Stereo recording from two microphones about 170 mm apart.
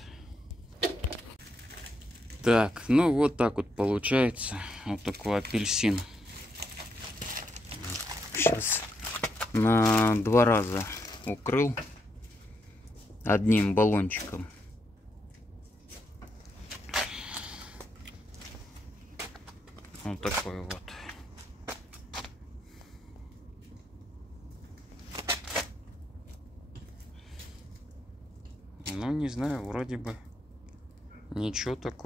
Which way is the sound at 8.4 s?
15° left (ahead or behind).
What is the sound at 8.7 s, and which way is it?
Speech, 10° left (ahead or behind).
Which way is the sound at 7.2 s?
55° right (ahead or behind).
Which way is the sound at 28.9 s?
5° right (ahead or behind).